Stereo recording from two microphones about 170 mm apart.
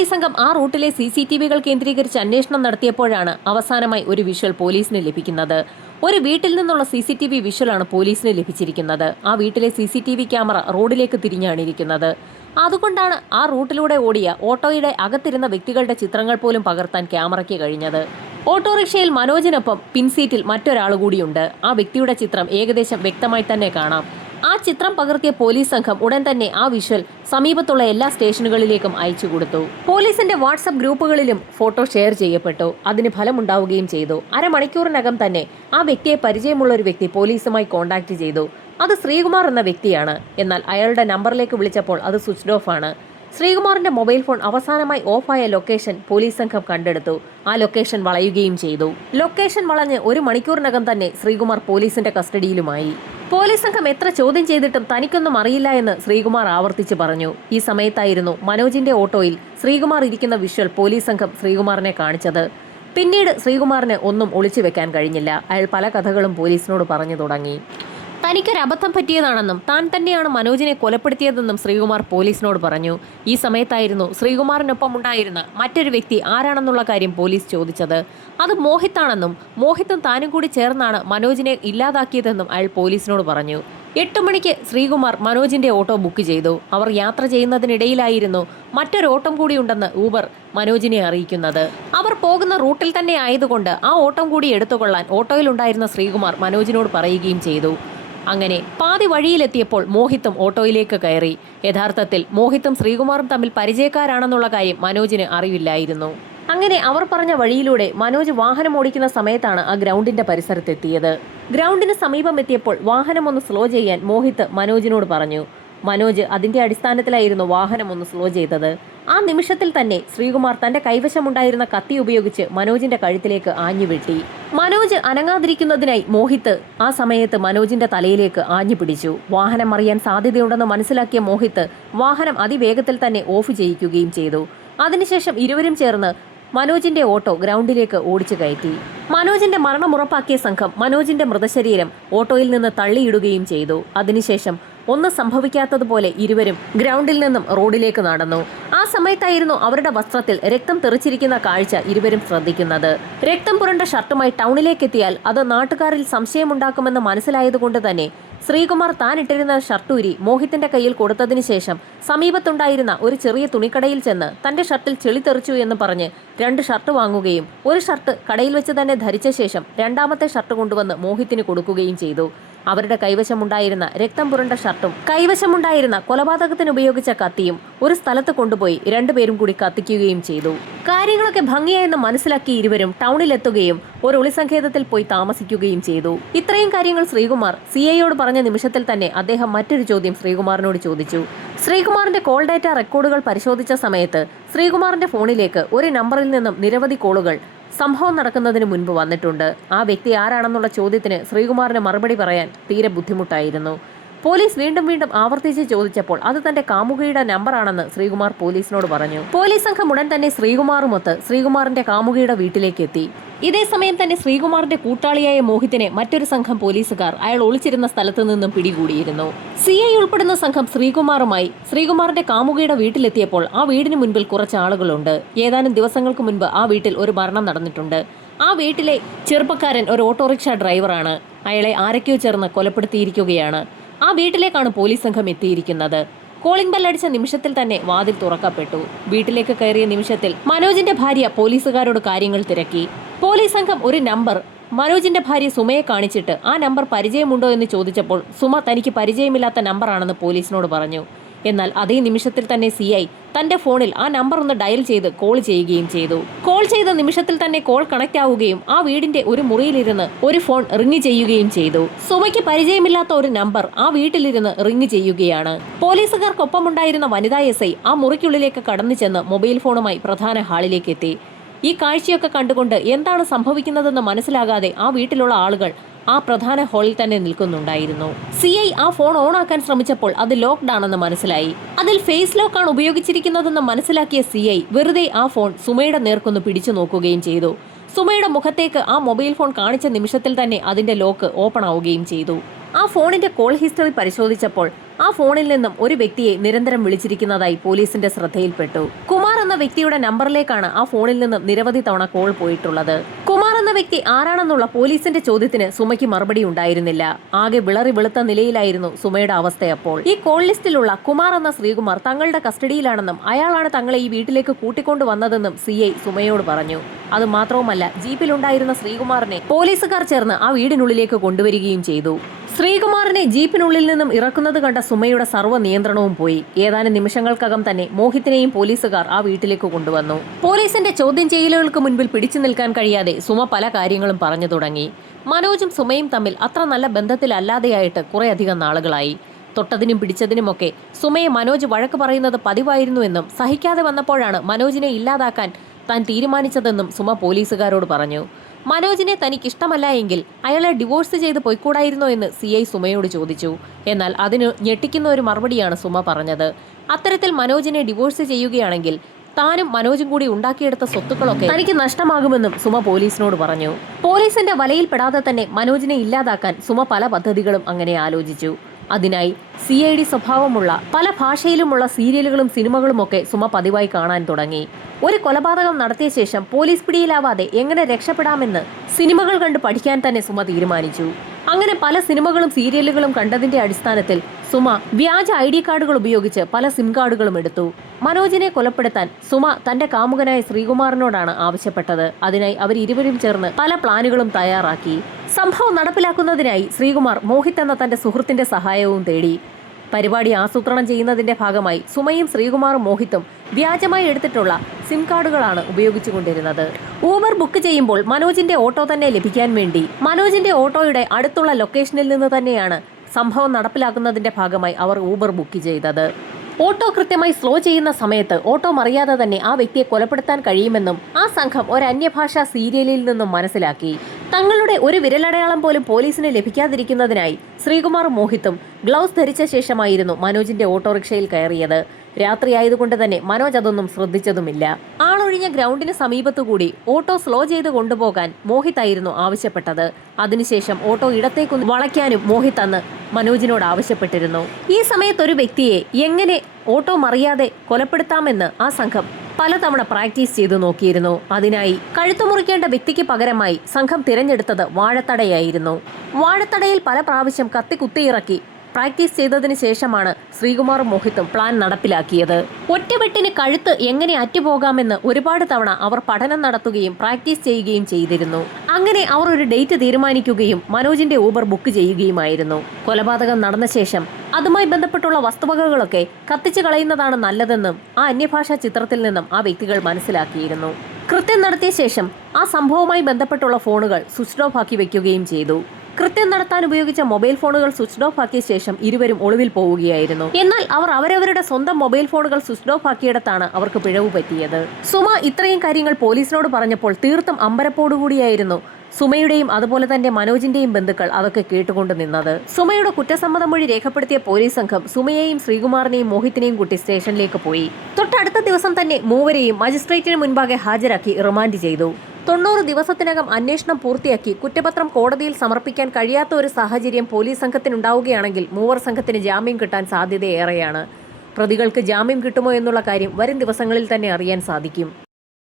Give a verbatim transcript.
സംഘം ആ റൂട്ടിലെ C C T വികൾ കേന്ദ്രീകരിച്ച് അന്വേഷണം നടത്തിയപ്പോഴാണ് അവസാനമായി ഒരു വിഷ്വൽ പോലീസിന് ലഭിക്കുന്നത്. ഒരു വീട്ടിൽ നിന്നുള്ള സി സി ടി വി വിഷ്വലാണ് പോലീസിന് ലഭിച്ചിരിക്കുന്നത്. ആ വീട്ടിലെ C C T V camera റോഡിലേക്ക് തിരിഞ്ഞാണ് ഇരിക്കുന്നത്. അതുകൊണ്ടാണ് ആ റൂട്ടിലൂടെ ഓടിയ ഓട്ടോയുടെ അകത്തിരുന്ന വ്യക്തികളുടെ ചിത്രങ്ങൾ പോലും പകർത്താൻ ക്യാമറയ്ക്ക് കഴിഞ്ഞത്. ഓട്ടോറിക്ഷയിൽ മനോജിനൊപ്പം പിൻസീറ്റിൽ മറ്റൊരാൾ കൂടിയുണ്ട്. ആ വ്യക്തിയുടെ ചിത്രം ഏകദേശം വ്യക്തമായി തന്നെ കാണാം. ആ ചിത്രം പകർത്തിയ പോലീസ് സംഘം ഉടൻ തന്നെ ആ വിഷ്വൽ സമീപത്തുള്ള എല്ലാ സ്റ്റേഷനുകളിലേക്കും അയച്ചു കൊടുത്തു. പോലീസിന്റെ വാട്സ്ആപ്പ് ഗ്രൂപ്പുകളിലും ഫോട്ടോ ഷെയർ ചെയ്യപ്പെട്ടു. അതിന് ഫലമുണ്ടാവുകയും ചെയ്തു. അരമണിക്കൂറിനകം തന്നെ ആ വ്യക്തിയെ പരിചയമുള്ള ഒരു വ്യക്തി പോലീസുമായി കോൺടാക്ട് ചെയ്തു. അത് ശ്രീകുമാർ എന്ന വ്യക്തിയാണ്. എന്നാൽ അയാളുടെ നമ്പറിലേക്ക് വിളിച്ചപ്പോൾ അത് സ്വിച്ച്ഡ് ഓഫ് ആണ്. ശ്രീകുമാറിന്റെ മൊബൈൽ ഫോൺ അവസാനമായി ഓഫായ ലൊക്കേഷൻ പോലീസ് സംഘം കണ്ടെടുത്തു. ആ ലൊക്കേഷൻ വളയുകയും ചെയ്തു. ലൊക്കേഷൻ വളഞ്ഞ് ഒരു മണിക്കൂറിനകം തന്നെ ശ്രീകുമാർ പോലീസിന്റെ കസ്റ്റഡിയിലുമായി. പോലീസ് സംഘം എത്ര ചോദ്യം ചെയ്തിട്ടും തനിക്കൊന്നും അറിയില്ല എന്ന് ശ്രീകുമാർ ആവർത്തിച്ച് പറഞ്ഞു. ഈ സമയത്തായിരുന്നു മനോജിന്റെ ഓട്ടോയിൽ ശ്രീകുമാർ ഇരിക്കുന്ന വിഷ്വൽ പോലീസ് സംഘം ശ്രീകുമാറിനെ കാണിച്ചത്. പിന്നീട് ശ്രീകുമാറിന് ഒന്നും ഒളിച്ചു വെക്കാൻ കഴിഞ്ഞില്ല. അയാൾ പല കഥകളും പോലീസിനോട് പറഞ്ഞു തുടങ്ങി. തനിക്കൊരു അബദ്ധം പറ്റിയതാണെന്നും താൻ തന്നെയാണ് മനോജിനെ കൊലപ്പെടുത്തിയതെന്നും ശ്രീകുമാർ പോലീസിനോട് പറഞ്ഞു. ഈ സമയത്തായിരുന്നു ശ്രീകുമാറിനൊപ്പം ഉണ്ടായിരുന്ന മറ്റൊരു വ്യക്തി ആരാണെന്നുള്ള കാര്യം പോലീസ് ചോദിച്ചത്. അത് മോഹിത്താണെന്നും മോഹിത്തും താനും കൂടി ചേർന്നാണ് മനോജിനെ ഇല്ലാതാക്കിയതെന്നും അയാൾ പോലീസിനോട് പറഞ്ഞു. എട്ട് മണിക്ക് ശ്രീകുമാർ മനോജിന്റെ ഓട്ടോ ബുക്ക് ചെയ്തു. അവർ യാത്ര ചെയ്യുന്നതിനിടയിലായിരുന്നു മറ്റൊരു ഓട്ടം കൂടി ഉണ്ടെന്ന് ഊബർ മനോജിനെ അറിയിക്കുന്നത്. അവർ പോകുന്ന റൂട്ടിൽ തന്നെ ആയതുകൊണ്ട് ആ ഓട്ടം കൂടി എടുത്തുകൊള്ളാൻ ഓട്ടോയിലുണ്ടായിരുന്ന ശ്രീകുമാർ മനോജിനോട് പറയുകയും ചെയ്തു. അങ്ങനെ പാതി വഴിയിലെത്തിയപ്പോൾ മോഹിത്തും ഓട്ടോയിലേക്ക് കയറി. യഥാർത്ഥത്തിൽ മോഹിത്തും ശ്രീകുമാറും തമ്മിൽ പരിചയക്കാരാണെന്നുള്ള കാര്യം മനോജിന് അറിവില്ലായിരുന്നു. അങ്ങനെ അവർ പറഞ്ഞ വഴിയിലൂടെ മനോജ് വാഹനം ഓടിക്കുന്ന സമയത്താണ് ആ ഗ്രൗണ്ടിന്റെ പരിസരത്തെത്തിയത്. ഗ്രൗണ്ടിന് സമീപം എത്തിയപ്പോൾ വാഹനം ഒന്ന് സ്ലോ ചെയ്യാൻ മോഹിത്ത് മനോജിനോട് പറഞ്ഞു. മനോജ് അതിന്റെ അടിസ്ഥാനത്തിലായിരുന്നു വാഹനം ഒന്ന് സ്ലോ ചെയ്തത്. ആ നിമിഷത്തിൽ തന്നെ ശ്രീകുമാർ തന്റെ കൈവശമുണ്ടായിരുന്ന കത്തി ഉപയോഗിച്ച് മനോജിന്റെ കഴുത്തിലേക്ക് ആഞ്ഞു വെട്ടി. മനോജ് അനങ്ങാതിരിക്കുന്നതിനായി മോഹിത്ത് ആ സമയത്ത് മനോജിന്റെ തലയിലേക്ക് ആഞ്ഞു പിടിച്ചു. വാഹനം മറിയാൻ സാധ്യതയുണ്ടെന്ന് മനസ്സിലാക്കിയ മോഹിത്ത് വാഹനം അതിവേഗത്തിൽ തന്നെ ഓഫ് ചെയ്യിക്കുകയും ചെയ്തു. അതിനുശേഷം ഇരുവരും ചേർന്ന് മനോജിന്റെ ഓട്ടോ ഗ്രൗണ്ടിലേക്ക് ഓടിച്ചു കയറ്റി. മനോജിന്റെ മരണം ഉറപ്പാക്കിയ സംഘം മനോജിന്റെ മൃതശരീരം ഓട്ടോയിൽ നിന്ന് തള്ളിയിടുകയും ചെയ്തു. അതിനുശേഷം ഒന്നും സംഭവിക്കാത്തതുപോലെ ഇരുവരും ഗ്രൗണ്ടിൽ നിന്നും റോഡിലേക്ക് നടന്നു. ആ സമയത്തായിരുന്നു അവരുടെ വസ്ത്രത്തിൽ രക്തം തെറിച്ചിരിക്കുന്ന കാഴ്ച ഇരുവരും ശ്രദ്ധിക്കുന്നത്. രക്തം പുരണ്ട ഷർട്ടുമായി ടൗണിലേക്ക് എത്തിയാൽ അത് നാട്ടുകാരിൽ സംശയമുണ്ടാക്കുമെന്ന് മനസ്സിലായതുകൊണ്ട് തന്നെ ശ്രീകുമാർ താൻ ഇട്ടിരുന്ന ഷർട്ടൂരി മോഹിത്തിന്റെ കയ്യിൽ കൊടുത്തതിനു ശേഷം സമീപത്തുണ്ടായിരുന്ന ഒരു ചെറിയ തുണിക്കടയിൽ ചെന്ന് തന്റെ ഷർട്ടിൽ ചെളി തെറിച്ചു എന്ന് പറഞ്ഞ് രണ്ട് ഷർട്ട് വാങ്ങുകയും ഒരു ഷർട്ട് കടയിൽ വെച്ച് തന്നെ ധരിച്ച ശേഷം രണ്ടാമത്തെ ഷർട്ട് കൊണ്ടുവന്ന് മോഹിത്തിന് കൊടുക്കുകയും ചെയ്തു. അവരുടെ കൈവശമുണ്ടായിരുന്ന രക്തം പുരണ്ട ഷർട്ടും കൈവശമുണ്ടായിരുന്ന കൊലപാതകത്തിന് ഉപയോഗിച്ച കത്തിയും ഒരു സ്ഥലത്ത് കൊണ്ടുപോയി രണ്ടുപേരും കൂടി കത്തിക്കുകയും ചെയ്തു. കാര്യങ്ങളൊക്കെ ഭംഗിയായെന്ന് മനസ്സിലാക്കി ഇരുവരും ടൗണിലെത്തുകയും ഒരു ഒളിസങ്കേതത്തിൽ പോയി താമസിക്കുകയും ചെയ്തു. ഇത്രയും കാര്യങ്ങൾ ശ്രീകുമാർ സി ഐയോട് പറഞ്ഞ നിമിഷത്തിൽ തന്നെ അദ്ദേഹം മറ്റൊരു ചോദ്യം ശ്രീകുമാറിനോട് ചോദിച്ചു. ശ്രീകുമാറിന്റെ കോൾ ഡാറ്റ റെക്കോർഡുകൾ പരിശോധിച്ച സമയത്ത് ശ്രീകുമാറിന്റെ ഫോണിലേക്ക് ഒരു നമ്പറിൽ നിന്നും നിരവധി കോളുകൾ സംഭവം നടക്കുന്നതിന് മുൻപ് വന്നിട്ടുണ്ട്. ആ വ്യക്തി ആരാണെന്നുള്ള ചോദ്യത്തിന് ശ്രീകുമാറിന് മറുപടി പറയാൻ തീരെ ബുദ്ധിമുട്ടായിരുന്നു. പോലീസ് വീണ്ടും വീണ്ടും ആവർത്തിച്ച് ചോദിച്ചപ്പോൾ അത് തന്റെ കാമുകിയുടെ നമ്പറാണെന്ന് ശ്രീകുമാർ പോലീസിനോട് പറഞ്ഞു. പോലീസ് സംഘം ഉടൻ തന്നെ ശ്രീകുമാറുമൊത്ത് ശ്രീകുമാറിന്റെ കാമുകിയുടെ വീട്ടിലേക്ക് എത്തി. ഇതേസമയം തന്നെ ശ്രീകുമാറിന്റെ കൂട്ടാളിയായ മോഹിത്തിനെ മറ്റൊരു സംഘം പോലീസുകാർ അയാൾ ഒളിച്ചിരുന്ന സ്ഥലത്ത് നിന്നും പിടികൂടിയിരുന്നു. സി ഐ ഉൾപ്പെടുന്ന സംഘം ശ്രീകുമാറുമായി ശ്രീകുമാറിന്റെ കാമുകിയുടെ വീട്ടിലെത്തിയപ്പോൾ ആ വീടിന് മുൻപിൽ കുറച്ച് ആളുകളുണ്ട്. ഏതാനും ദിവസങ്ങൾക്ക് മുൻപ് ആ വീട്ടിൽ ഒരു മരണം നടന്നിട്ടുണ്ട്. ആ വീട്ടിലെ ചെറുപ്പക്കാരൻ ഒരു ഓട്ടോറിക്ഷ ഡ്രൈവറാണ്. അയാളെ ആരൊക്കെയോ ചേർന്ന് കൊലപ്പെടുത്തിയിരിക്കുകയാണ്. ആ വീട്ടിലേക്കാണ് പോലീസ് സംഘം എത്തിയിരിക്കുന്നത്. കോളിംഗ് ബെല്ലടിച്ച നിമിഷത്തിൽ തന്നെ വാതിൽ തുറക്കപ്പെട്ടു. വീട്ടിലേക്ക് കയറിയ നിമിഷത്തിൽ മനോജിന്റെ ഭാര്യ പോലീസുകാരോട് കാര്യങ്ങൾ തിരക്കി. പോലീസ് സംഘം ഒരു നമ്പർ മനോജിന്റെ ഭാര്യ സുമയെ കാണിച്ചിട്ട് ആ നമ്പർ പരിചയമുണ്ടോ എന്ന് ചോദിച്ചപ്പോൾ സുമ തനിക്ക് പരിചയമില്ലാത്ത നമ്പറാണെന്ന് പോലീസിനോട് പറഞ്ഞു. എന്നാൽ അതേ നിമിഷത്തിൽ തന്നെ സി ഐ തന്റെ ഫോണിൽ ആ നമ്പർ ഒന്ന് ഡയൽ ചെയ്ത് കോൾ ചെയ്യുകയും ചെയ്തു. കോൾ ചെയ്ത നിമിഷത്തിൽ തന്നെ കോൾ കണക്ട് ആവുകയും ആ വീടിന്റെ ഒരു മുറിയിലിരുന്ന് ഒരു ഫോൺ റിങ് ചെയ്യുകയും ചെയ്തു. സുമയ്ക്ക് പരിചയമില്ലാത്ത ഒരു നമ്പർ ആ വീട്ടിലിരുന്ന് റിങ് ചെയ്യുകയാണ്. പോലീസുകാർക്കൊപ്പമുണ്ടായിരുന്ന വനിതാ എസ് ഐ ആ മുറിക്കുള്ളിലേക്ക് കടന്നു ചെന്ന് മൊബൈൽ ഫോണുമായി പ്രധാന ഹാളിലേക്ക് എത്തി. ഈ കാഴ്ചയൊക്കെ കണ്ടുകൊണ്ട് എന്താണ് സംഭവിക്കുന്നതെന്ന് മനസ്സിലാകാതെ ആ വീട്ടിലുള്ള ആളുകൾ ആ പ്രധാന ഹാളിൽ തന്നെ നിൽക്കുന്നുണ്ടായിരുന്നു. സി ഐ ആ ഫോൺ ഓൺ ആക്കാൻ ശ്രമിച്ചപ്പോൾ അത് ലോക്ക്ഡ് ആണെന്ന് മനസ്സിലായി. അതിൽ ഫേസ് ലോക്കാണ് ഉപയോഗിച്ചിരിക്കുന്നതെന്ന് മനസ്സിലാക്കിയ സി ഐ വെറുതെ ആ ഫോൺ സുമയുടെ നേർക്കൊന്ന് പിടിച്ചു നോക്കുകയും ചെയ്തു. സുമയുടെ മുഖത്തേക്ക് ആ മൊബൈൽ ഫോൺ കാണിച്ച നിമിഷത്തിൽ തന്നെ അതിന്റെ ലോക്ക് ഓപ്പൺ ആവുകയും ചെയ്തു. ആ ഫോണിന്റെ കോൾ ഹിസ്റ്ററി പരിശോധിച്ചപ്പോൾ ആ ഫോണിൽ നിന്നും ഒരു വ്യക്തിയെ നിരന്തരം വിളിച്ചിരിക്കുന്നതായി പോലീസിന്റെ ശ്രദ്ധയിൽപ്പെട്ടു. കുമാർ എന്ന വ്യക്തിയുടെ നമ്പറിലേക്കാണ് ആ ഫോണിൽ നിന്നും നിരവധി തവണ കോൾ പോയിട്ടുള്ളത്. കുമാർ എന്ന വ്യക്തി ആരാണെന്നുള്ള പോലീസിന്റെ ചോദ്യത്തിന് സുമയ്ക്ക് മറുപടി ഉണ്ടായിരുന്നില്ല. ആകെ വിളറി വെളുത്ത നിലയിലായിരുന്നു സുമയുടെ അവസ്ഥയപ്പോൾ. ഈ കോൾ ലിസ്റ്റിലുള്ള കുമാർ എന്ന ശ്രീകുമാർ തങ്ങളുടെ കസ്റ്റഡിയിലാണെന്നും അയാളാണ് തങ്ങളെ ഈ വീട്ടിലേക്ക് കൂട്ടിക്കൊണ്ടു വന്നതെന്നും സി ഐ സുമയോട് പറഞ്ഞു. അത് മാത്രവുമല്ല, ജീപ്പിലുണ്ടായിരുന്ന ശ്രീകുമാറിനെ പോലീസുകാർ ചേർന്ന് ആ വീടിനുള്ളിലേക്ക് കൊണ്ടുവരികയും ചെയ്തു. ശ്രീകുമാറിനെ ജീപ്പിനുള്ളിൽ നിന്നും ഇറക്കുന്നത് കണ്ട സുമയുടെ സർവ്വ നിയന്ത്രണവും പോയി. ഏതാനും നിമിഷങ്ങൾക്കകം തന്നെ മോഹിത്തിനെയും പോലീസുകാർ ആ വീട്ടിലേക്ക് കൊണ്ടുവന്നു. പോലീസിന്റെ ചോദ്യം ചെയ്യലുകൾക്ക് മുൻപിൽ പിടിച്ചു നിൽക്കാൻ കഴിയാതെ സുമ പല കാര്യങ്ങളും പറഞ്ഞു തുടങ്ങി. മനോജും സുമയും തമ്മിൽ അത്ര നല്ല ബന്ധത്തിലല്ലാതെയായിട്ട് കുറേയധികം നാളുകളായി. തൊട്ടതിനും പിടിച്ചതിനുമൊക്കെ സുമയെ മനോജ് വഴക്ക് പറയുന്നത് പതിവായിരുന്നുവെന്നും സഹിക്കാതെ വന്നപ്പോഴാണ് മനോജിനെ ഇല്ലാതാക്കാൻ താൻ തീരുമാനിച്ചതെന്നും സുമ പോലീസുകാരോട് പറഞ്ഞു. മനോജിനെ തനിക്കിഷ്ടമല്ല എങ്കിൽ അയാളെ ഡിവോഴ്സ് ചെയ്ത് പോയിക്കൂടായിരുന്നോ എന്ന് സി ഐ സുമയോട് ചോദിച്ചു. എന്നാൽ അതിന് ഞെട്ടിക്കുന്ന ഒരു മറുപടിയാണ് സുമ പറഞ്ഞത്. അത്തരത്തിൽ മനോജിനെ ഡിവോഴ്സ് ചെയ്യുകയാണെങ്കിൽ താനും മനോജും കൂടി ഉണ്ടാക്കിയെടുത്ത സ്വത്തുക്കളൊക്കെ തനിക്ക് നഷ്ടമാകുമെന്നും സുമ പോലീസിനോട് പറഞ്ഞു. പോലീസിന്റെ വലയിൽപ്പെടാതെ തന്നെ മനോജിനെ ഇല്ലാതാക്കാൻ സുമ പല പദ്ധതികളും അങ്ങനെ ആലോചിച്ചു. അതിനായി സി ഐ ഡി സ്വഭാവമുള്ള പല ഭാഷയിലുമുള്ള സീരിയലുകളും സിനിമകളും ഒക്കെ സുമ പതിവായി കാണാൻ തുടങ്ങി. ഒരു കൊലപാതകം നടത്തിയ ശേഷം പോലീസ് പിടിയിലാവാതെ എങ്ങനെ രക്ഷപ്പെടാമെന്ന് സിനിമകൾ കണ്ട് പഠിക്കാൻ തന്നെ സുമ തീരുമാനിച്ചു. അങ്ങനെ പല സിനിമകളും സീരിയലുകളും കണ്ടതിന്റെ അടിസ്ഥാനത്തിൽ സുമ വ്യാജ ഐ ഡി കാർഡുകൾ ഉപയോഗിച്ച് പല സിം കാർഡുകളും എടുത്തു. മനോജിനെ കൊലപ്പെടുത്താൻ സുമ തന്റെ കാമുകനായ ശ്രീകുമാറിനോടാണ് ആവശ്യപ്പെട്ടത്. അതിനായി അവർ ഇരുവരും ചേർന്ന് പല പ്ലാനുകളും തയ്യാറാക്കി. സംഭവം നടപ്പിലാക്കുന്നതിനായി ശ്രീകുമാർ മോഹിത് എന്ന തന്റെ സുഹൃത്തിന്റെ സഹായവും തേടി. പരിപാടി ആസൂത്രണം ചെയ്യുന്നതിന്റെ ഭാഗമായി സുമയും ശ്രീകുമാറും മോഹിത്തും വ്യാജമായി എടുത്തിട്ടുള്ള സിം കാർഡുകളാണ് ഉപയോഗിച്ചുകൊണ്ടിരുന്നത്. ഊബർ ബുക്ക് ചെയ്യുമ്പോൾ മനോജിന്റെ ഓട്ടോ തന്നെ ലഭിക്കാൻ വേണ്ടി മനോജിന്റെ ഓട്ടോയുടെ അടുത്തുള്ള ലൊക്കേഷനിൽ നിന്ന് തന്നെയാണ് സംഭവം നടപ്പിലാക്കുന്നതിന്റെ ഭാഗമായി അവർ ഊബർ ബുക്ക് ചെയ്തത്. ഓട്ടോ കൃത്യമായി സ്ലോ ചെയ്യുന്ന സമയത്ത് ഓട്ടോ മറിയാതെ തന്നെ ആ വ്യക്തിയെ കൊലപ്പെടുത്താൻ കഴിയുമെന്നും ആ സംഘം ഒരു അന്യഭാഷാ സീരിയലിൽ നിന്നും മനസ്സിലാക്കി. തങ്ങളുടെ ഒരു വിരലടയാളം പോലും പോലീസിന് ലഭിക്കാതിരിക്കുന്നതിനായി ശ്രീകുമാർ മോഹിത്തും ഗ്ലൗസ് ധരിച്ച ശേഷമായിരുന്നു മനോജിന്റെ ഓട്ടോറിക്ഷയിൽ കയറിയത്. രാത്രിയായതുകൊണ്ട് തന്നെ മനോജ് അതൊന്നും ശ്രദ്ധിച്ചതുമില്ല. ആളൊഴിഞ്ഞ ഗ്രൗണ്ടിന് സമീപത്തുകൂടി ഓട്ടോ സ്ലോ ചെയ്ത് കൊണ്ടുപോകാൻ മോഹിത് ആയിരുന്നു ആവശ്യപ്പെട്ടത്. അതിനുശേഷം ഓട്ടോ ഇടത്തേക്കൊന്ന് വളയ്ക്കാനും മോഹിത് അന്ന് മനോജിനോട് ആവശ്യപ്പെട്ടിരുന്നു. ഈ സമയത്ത് ഒരു വ്യക്തിയെ എങ്ങനെ ഓട്ടോ മറിയാതെ കൊലപ്പെടുത്താമെന്ന് ആ സംഘം പലതവണ പ്രാക്ടീസ് ചെയ്തു നോക്കിയിരുന്നു. അതിനായി കഴുത്തുമുറിക്കേണ്ട വ്യക്തിക്ക് പകരമായി സംഘം തിരഞ്ഞെടുത്തത് വാഴത്തടയായിരുന്നു. വാഴത്തടയിൽ പല പ്രാവശ്യം കത്തി കുത്തിയിറക്കി പ്രാക്ടീസ് ചെയ്തതിന് ശേഷമാണ് ശ്രീകുമാറും മോഹിത്തും പ്ലാൻ നടപ്പിലാക്കിയത്. ഒറ്റവെട്ടിന് കഴുത്ത് എങ്ങനെ അറ്റുപോകാമെന്ന് ഒരുപാട് തവണ അവർ പഠനം നടത്തുകയും പ്രാക്ടീസ് ചെയ്യുകയും ചെയ്തിരുന്നു. അങ്ങനെ അവർ ഒരു ഡേറ്റ് തീരുമാനിക്കുകയും മനോജിന്റെ ഊബർ ബുക്ക് ചെയ്യുകയുമായിരുന്നു. കൊലപാതകം നടന്ന ശേഷം അതുമായി ബന്ധപ്പെട്ടുള്ള വസ്തുവകകളൊക്കെ കത്തിച്ചു കളയുന്നതാണ് നല്ലതെന്നും ആ അന്യഭാഷാ ചിത്രത്തിൽ നിന്നും ആ വ്യക്തികൾ മനസ്സിലാക്കിയിരുന്നു. കൃത്യം നടത്തിയ ശേഷം ആ സംഭവവുമായി ബന്ധപ്പെട്ടുള്ള ഫോണുകൾ സ്വിച്ച് ഓഫ് ആക്കി വെക്കുകയും ചെയ്തു. കൃത്യം നടത്താൻ ഉപയോഗിച്ച മൊബൈൽ ഫോണുകൾ സ്വിച്ച് ഓഫ് ആക്കിയ ശേഷം ഇരുവരും ഒളിവിൽ പോവുകയായിരുന്നു. എന്നാൽ അവർ അവരവരുടെ സ്വന്തം മൊബൈൽ ഫോണുകൾ സ്വിച്ച് ഓഫ് ആക്കിയിടത്താണ് അവർക്ക് പിഴവ് പറ്റിയത്. സുമ ഇത്രയും കാര്യങ്ങൾ പോലീസിനോട് പറഞ്ഞപ്പോൾ തീർത്തും അമ്പരപ്പോടുകൂടിയായിരുന്നു സുമയുടെയും അതുപോലെ തന്നെ മനോജിന്റെയും ബന്ധുക്കൾ അതൊക്കെ കേട്ടുകൊണ്ട് നിന്നത്. സുമയുടെ കുറ്റസമ്മതം മൊഴി രേഖപ്പെടുത്തിയ പോലീസ് സംഘം സുമയെയും ശ്രീകുമാറിനെയും മോഹിത്തിനെയും കൂട്ടി സ്റ്റേഷനിലേക്ക് പോയി. തൊട്ടടുത്ത ദിവസം തന്നെ മൂവരെയും മജിസ്ട്രേറ്റിന് മുൻപാകെ ഹാജരാക്കി റിമാൻഡ് ചെയ്തു. തൊണ്ണൂറ് ദിവസത്തിനകം അന്വേഷണം പൂർത്തിയാക്കി കുറ്റപത്രം കോടതിയിൽ സമർപ്പിക്കാൻ കഴിയാത്ത ഒരു സാഹചര്യം പോലീസ് സംഘത്തിനുണ്ടാവുകയാണെങ്കിൽ മൂവർ സംഘത്തിന് ജാമ്യം കിട്ടാൻ സാധ്യതയേറെയാണ്. പ്രതികൾക്ക് ജാമ്യം കിട്ടുമോ എന്നുള്ള കാര്യം വരും ദിവസങ്ങളിൽ തന്നെ അറിയാൻ സാധിക്കും.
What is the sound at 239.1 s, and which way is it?
A woman's voice, 40° right (ahead or behind).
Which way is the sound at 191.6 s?
35° right (ahead or behind).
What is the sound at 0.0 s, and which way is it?
A woman's voice, 35° right (ahead or behind).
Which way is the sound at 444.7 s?
45° right (ahead or behind).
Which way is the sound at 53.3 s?
40° right (ahead or behind).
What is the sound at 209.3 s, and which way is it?
A woman's voice, 35° right (ahead or behind).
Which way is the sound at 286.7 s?
35° right (ahead or behind).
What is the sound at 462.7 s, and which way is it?
A woman's voice, 25° right (ahead or behind).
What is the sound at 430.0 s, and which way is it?
A woman's voice, 25° right (ahead or behind).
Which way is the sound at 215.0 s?
40° right (ahead or behind).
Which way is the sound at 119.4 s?
30° right (ahead or behind).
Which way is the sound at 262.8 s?
35° right (ahead or behind).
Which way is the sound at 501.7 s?
30° right (ahead or behind).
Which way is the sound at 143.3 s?
30° right (ahead or behind).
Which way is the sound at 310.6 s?
35° right (ahead or behind).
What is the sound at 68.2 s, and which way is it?
A woman's voice, 45° right (ahead or behind).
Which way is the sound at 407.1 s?
30° right (ahead or behind).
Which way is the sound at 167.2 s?
35° right (ahead or behind).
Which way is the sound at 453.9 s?
35° right (ahead or behind).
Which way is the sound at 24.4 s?
30° right (ahead or behind).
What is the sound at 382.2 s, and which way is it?
A woman's voice, 30° right (ahead or behind).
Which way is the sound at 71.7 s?
55° right (ahead or behind).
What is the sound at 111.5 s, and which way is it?
Speech, 35° right (ahead or behind).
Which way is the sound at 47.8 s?
15° right (ahead or behind).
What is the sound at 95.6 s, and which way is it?
Speech, 45° right (ahead or behind).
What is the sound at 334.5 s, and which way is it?
A woman's voice, 35° right (ahead or behind).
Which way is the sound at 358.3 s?
30° right (ahead or behind).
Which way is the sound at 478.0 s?
30° right (ahead or behind).